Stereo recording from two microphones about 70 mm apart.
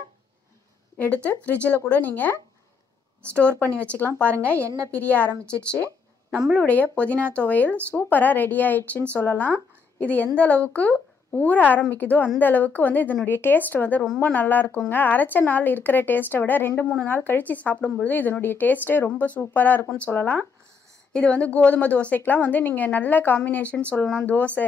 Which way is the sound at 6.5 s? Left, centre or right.
Left.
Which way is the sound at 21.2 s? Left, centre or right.
Centre.